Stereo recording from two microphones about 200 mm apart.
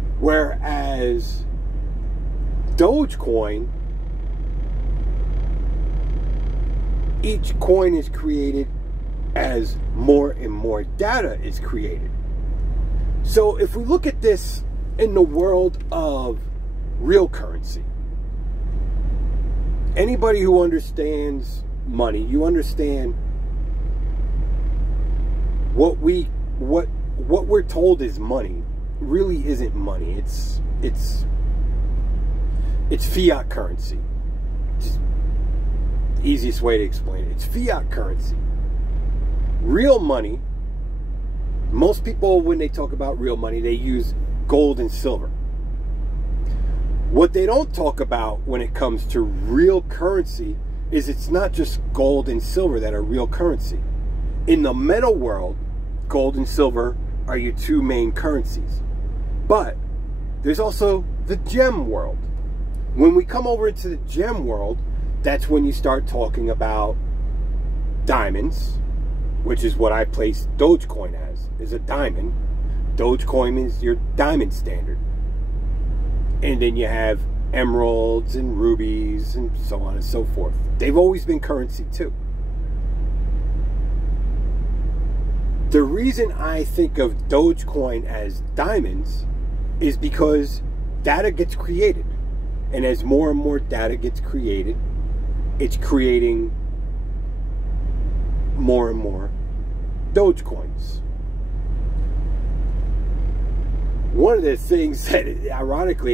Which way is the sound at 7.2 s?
10° right (ahead or behind).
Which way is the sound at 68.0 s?
15° right (ahead or behind).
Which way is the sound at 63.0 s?
15° right (ahead or behind).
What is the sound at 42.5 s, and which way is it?
Speech, 15° right (ahead or behind).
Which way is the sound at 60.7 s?
15° right (ahead or behind).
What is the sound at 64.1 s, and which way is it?
Speech, 15° right (ahead or behind).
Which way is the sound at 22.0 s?
15° right (ahead or behind).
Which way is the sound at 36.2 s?
15° right (ahead or behind).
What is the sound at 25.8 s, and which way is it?
Speech, 15° right (ahead or behind).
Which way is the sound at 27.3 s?
10° right (ahead or behind).